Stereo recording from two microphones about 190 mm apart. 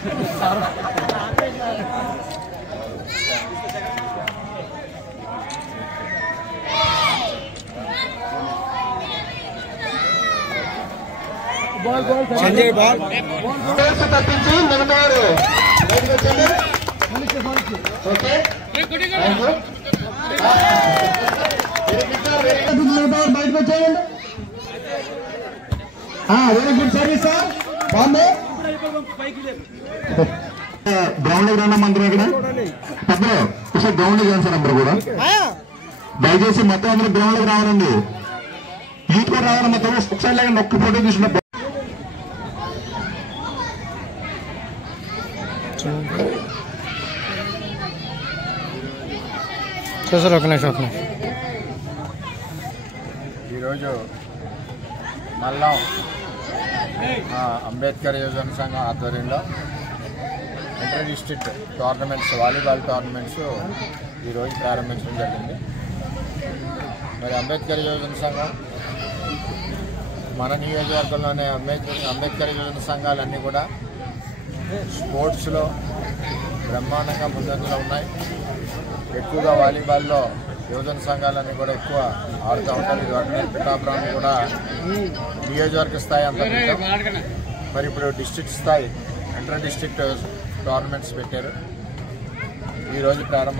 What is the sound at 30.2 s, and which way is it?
Speech, 25° left (ahead or behind).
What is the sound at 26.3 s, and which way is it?
A man's voice, 35° left (ahead or behind).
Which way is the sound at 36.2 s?
30° right (ahead or behind).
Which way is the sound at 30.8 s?
40° right (ahead or behind).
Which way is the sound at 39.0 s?
40° right (ahead or behind).